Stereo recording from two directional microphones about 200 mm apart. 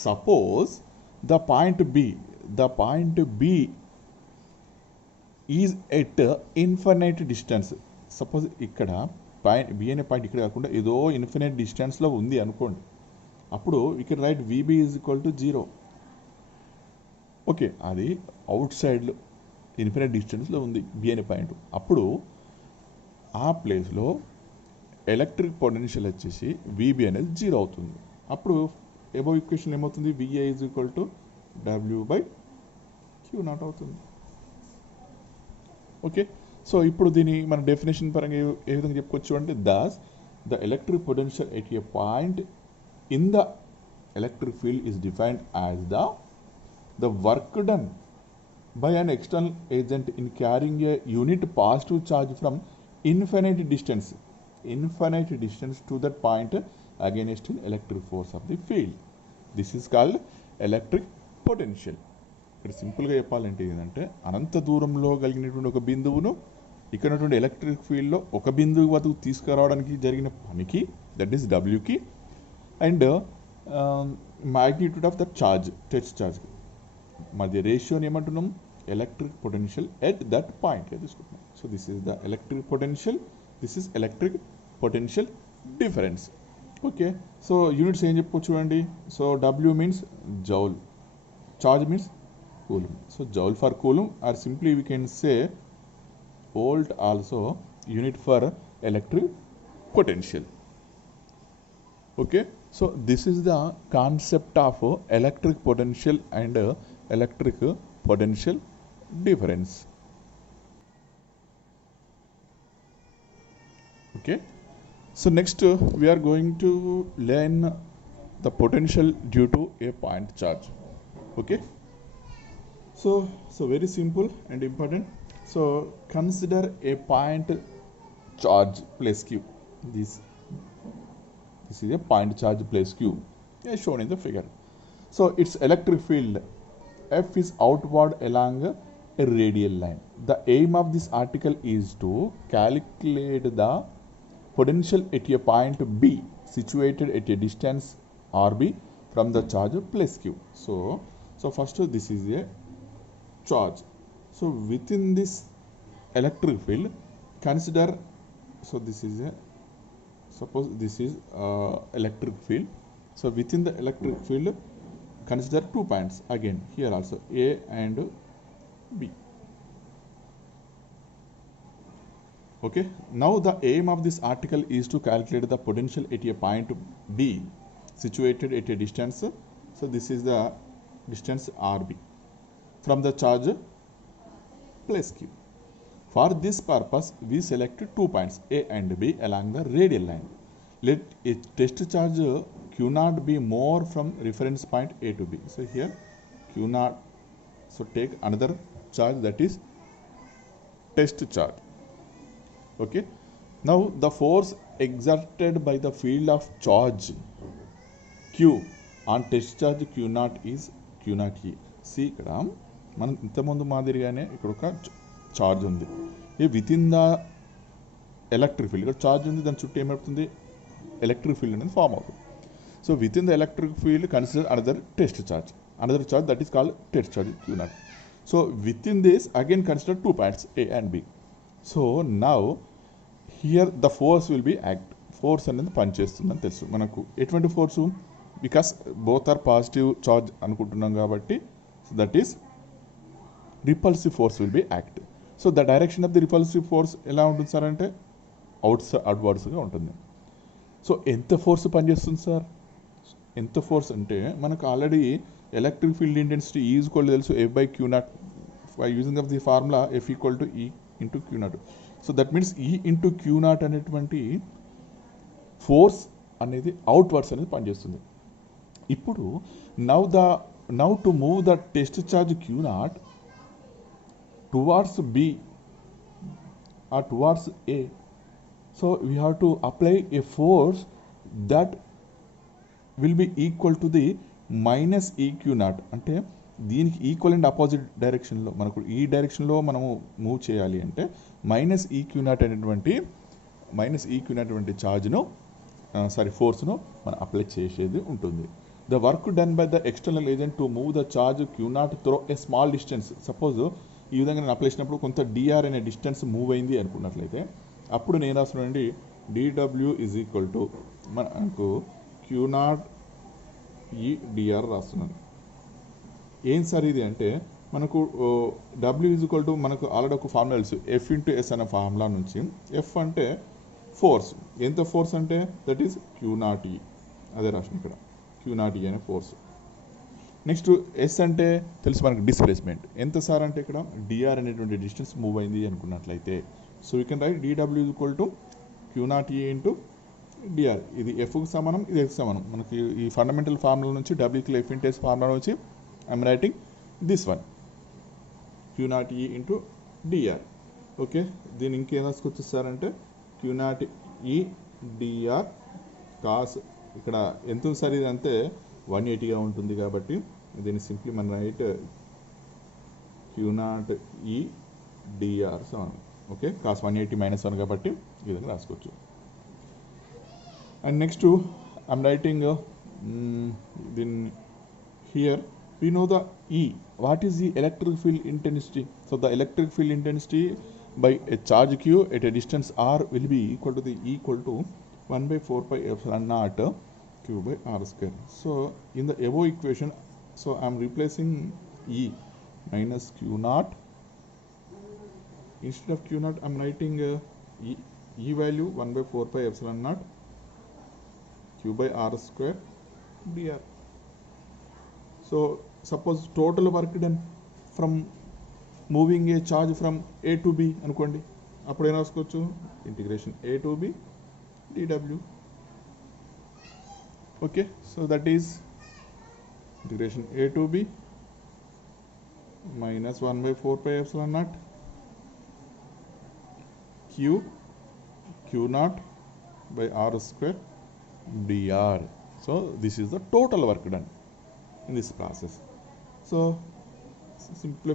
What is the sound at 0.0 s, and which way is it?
Speech, 40° left (ahead or behind).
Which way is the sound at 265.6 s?
30° left (ahead or behind).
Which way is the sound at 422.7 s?
45° left (ahead or behind).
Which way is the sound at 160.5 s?
35° left (ahead or behind).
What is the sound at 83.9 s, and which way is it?
Speech, 45° left (ahead or behind).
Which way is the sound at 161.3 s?
35° left (ahead or behind).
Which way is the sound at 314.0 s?
30° left (ahead or behind).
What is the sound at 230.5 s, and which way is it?
Speech, 45° left (ahead or behind).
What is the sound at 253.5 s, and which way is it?
A man's voice, 30° left (ahead or behind).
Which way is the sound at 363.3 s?
30° left (ahead or behind).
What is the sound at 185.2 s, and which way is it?
A man's voice, 40° left (ahead or behind).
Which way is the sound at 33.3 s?
40° left (ahead or behind).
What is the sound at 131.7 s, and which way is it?
Speech, 35° left (ahead or behind).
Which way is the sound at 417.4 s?
45° left (ahead or behind).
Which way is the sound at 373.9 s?
35° left (ahead or behind).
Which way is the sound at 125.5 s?
30° left (ahead or behind).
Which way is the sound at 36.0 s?
40° left (ahead or behind).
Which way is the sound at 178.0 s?
40° left (ahead or behind).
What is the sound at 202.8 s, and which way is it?
A man's voice, 40° left (ahead or behind).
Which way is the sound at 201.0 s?
50° left (ahead or behind).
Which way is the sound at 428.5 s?
45° left (ahead or behind).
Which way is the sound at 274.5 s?
25° left (ahead or behind).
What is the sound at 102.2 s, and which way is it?
Speech, 45° left (ahead or behind).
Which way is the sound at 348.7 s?
35° left (ahead or behind).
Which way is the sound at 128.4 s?
25° left (ahead or behind).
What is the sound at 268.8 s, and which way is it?
A man's voice, 30° left (ahead or behind).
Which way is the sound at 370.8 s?
35° left (ahead or behind).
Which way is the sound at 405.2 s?
35° left (ahead or behind).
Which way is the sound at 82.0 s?
40° left (ahead or behind).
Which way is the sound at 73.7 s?
30° left (ahead or behind).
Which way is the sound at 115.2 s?
45° left (ahead or behind).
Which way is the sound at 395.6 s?
40° left (ahead or behind).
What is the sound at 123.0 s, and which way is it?
Speech, 30° left (ahead or behind).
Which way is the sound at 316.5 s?
35° left (ahead or behind).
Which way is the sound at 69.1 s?
40° left (ahead or behind).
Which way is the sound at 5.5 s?
40° left (ahead or behind).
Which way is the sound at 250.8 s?
35° left (ahead or behind).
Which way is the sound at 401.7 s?
35° left (ahead or behind).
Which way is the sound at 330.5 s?
35° left (ahead or behind).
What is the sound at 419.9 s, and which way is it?
Speech, 45° left (ahead or behind).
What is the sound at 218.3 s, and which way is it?
A man's voice, 40° left (ahead or behind).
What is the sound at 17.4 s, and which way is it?
Speech, 40° left (ahead or behind).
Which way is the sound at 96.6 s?
30° left (ahead or behind).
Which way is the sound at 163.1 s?
45° left (ahead or behind).